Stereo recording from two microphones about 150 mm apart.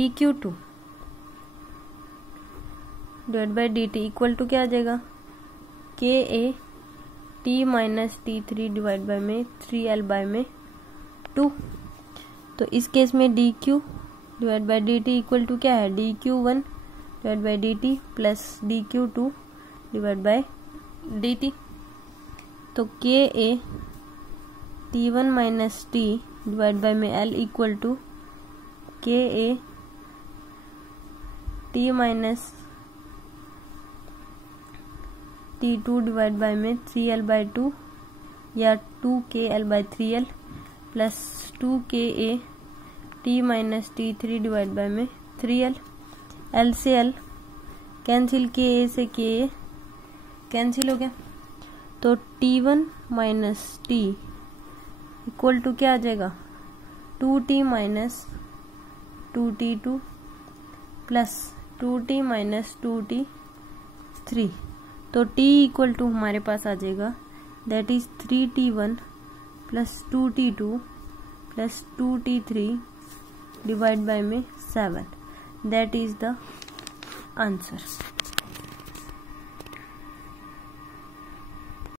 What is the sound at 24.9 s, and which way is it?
Speech, 25° right (ahead or behind).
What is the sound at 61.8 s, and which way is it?
Speech, 15° right (ahead or behind).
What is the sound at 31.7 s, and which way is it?
Speech, 15° right (ahead or behind).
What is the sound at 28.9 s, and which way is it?
Speech, 15° right (ahead or behind).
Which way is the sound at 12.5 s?
35° right (ahead or behind).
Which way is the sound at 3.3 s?
20° right (ahead or behind).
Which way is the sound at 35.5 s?
20° right (ahead or behind).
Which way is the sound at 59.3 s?
15° right (ahead or behind).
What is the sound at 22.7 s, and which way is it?
Speech, 25° right (ahead or behind).